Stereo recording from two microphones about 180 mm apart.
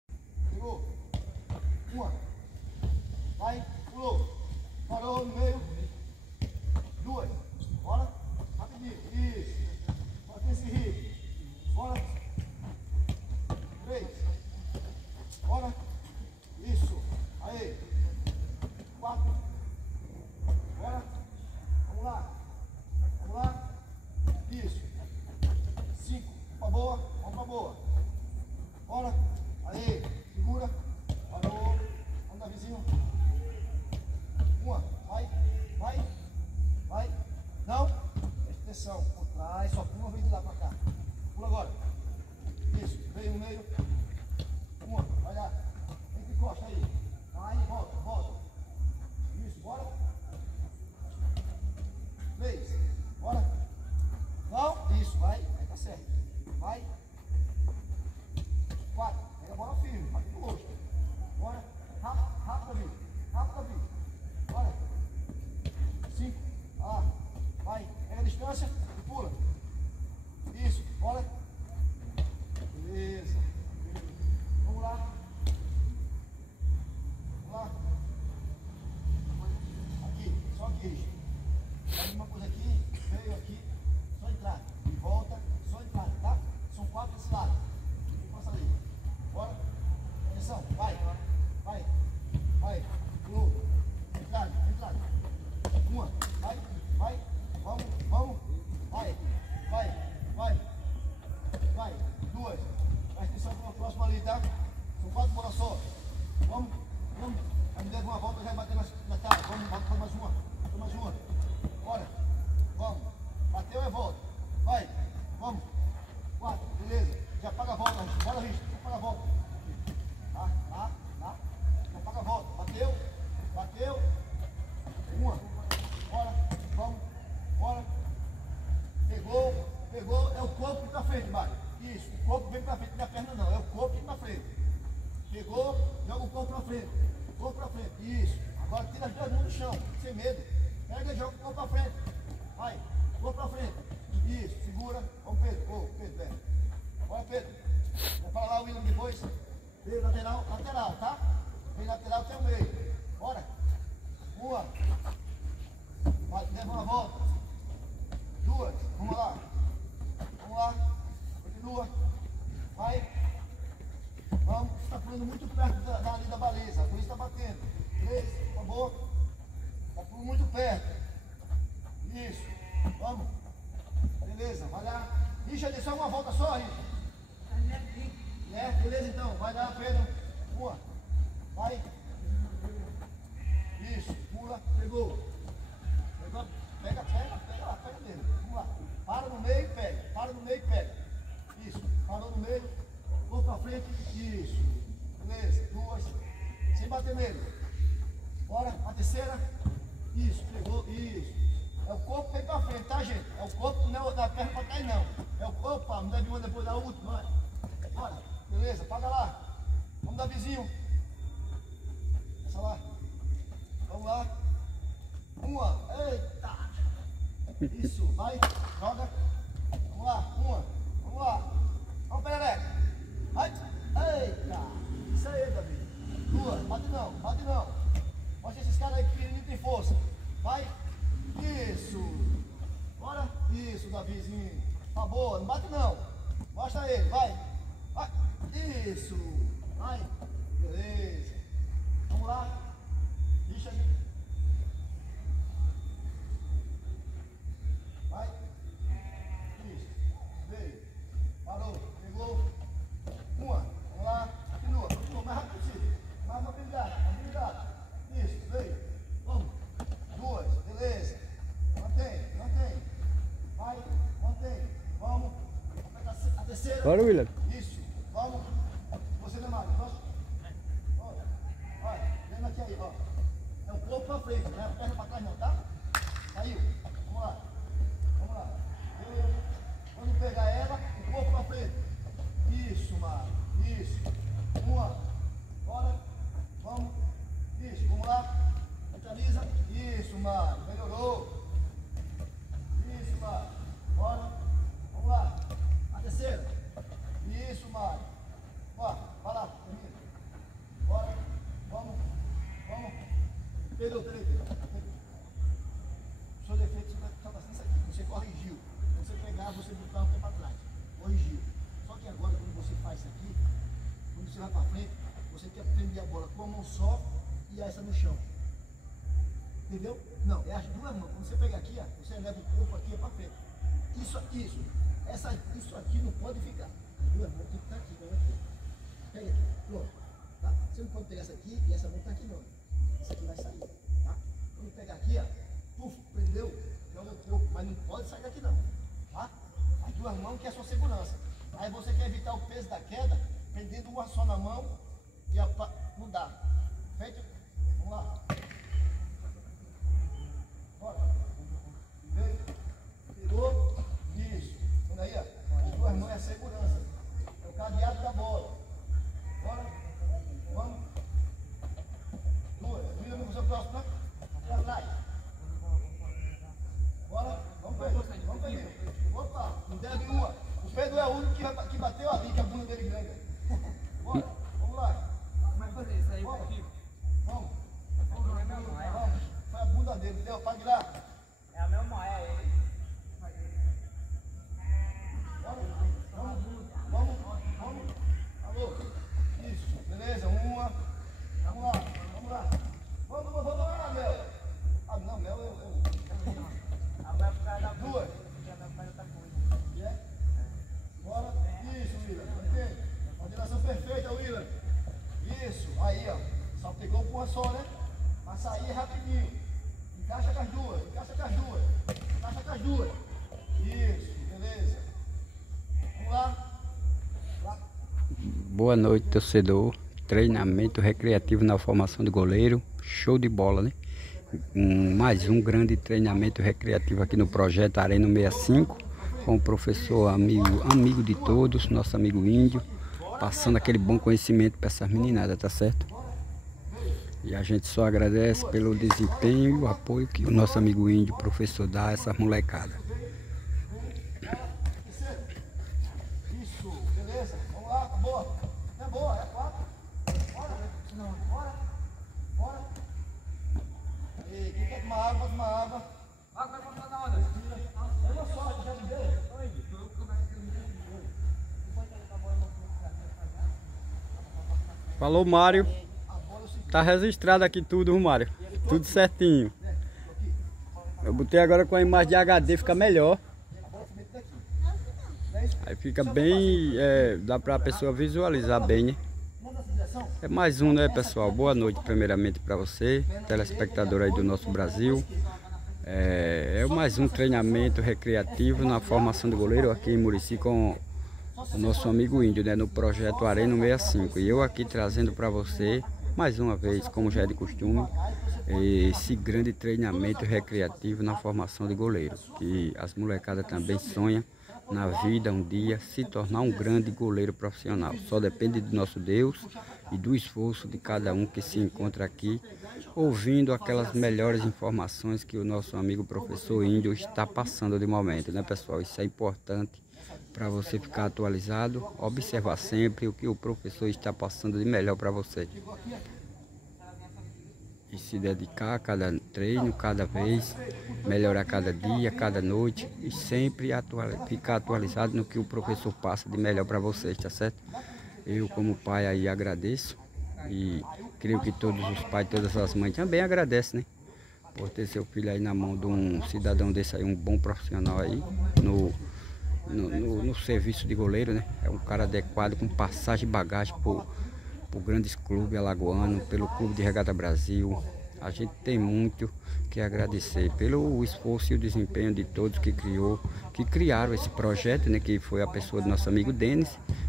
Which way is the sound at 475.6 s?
Centre (ahead or behind).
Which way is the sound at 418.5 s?
5° right (ahead or behind).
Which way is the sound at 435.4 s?
25° right (ahead or behind).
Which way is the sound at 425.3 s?
10° right (ahead or behind).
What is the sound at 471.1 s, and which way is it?
A man's voice, 10° right (ahead or behind).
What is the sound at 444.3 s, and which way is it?
Run, 5° right (ahead or behind).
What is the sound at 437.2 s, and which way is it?
Speech, 5° right (ahead or behind).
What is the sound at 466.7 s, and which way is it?
Speech, 5° right (ahead or behind).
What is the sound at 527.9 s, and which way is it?
A man's voice, centre (ahead or behind).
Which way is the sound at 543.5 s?
5° right (ahead or behind).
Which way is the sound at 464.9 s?
5° right (ahead or behind).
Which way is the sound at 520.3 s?
Centre (ahead or behind).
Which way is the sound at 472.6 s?
25° right (ahead or behind).